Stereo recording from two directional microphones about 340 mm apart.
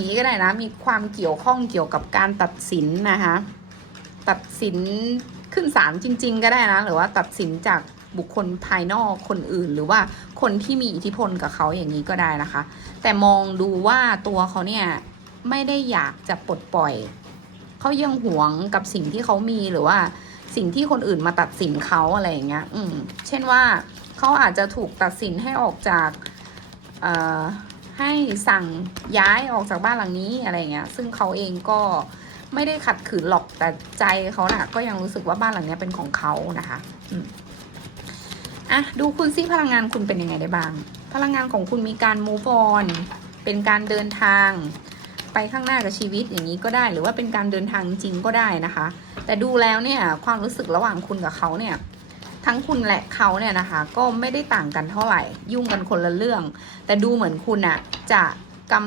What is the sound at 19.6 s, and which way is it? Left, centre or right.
A woman's voice, centre.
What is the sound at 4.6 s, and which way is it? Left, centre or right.
A woman's voice, centre.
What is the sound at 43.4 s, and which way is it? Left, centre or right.
A woman's voice, centre.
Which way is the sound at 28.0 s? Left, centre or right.
Centre.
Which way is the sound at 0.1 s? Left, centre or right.
Centre.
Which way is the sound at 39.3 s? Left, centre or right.
Centre.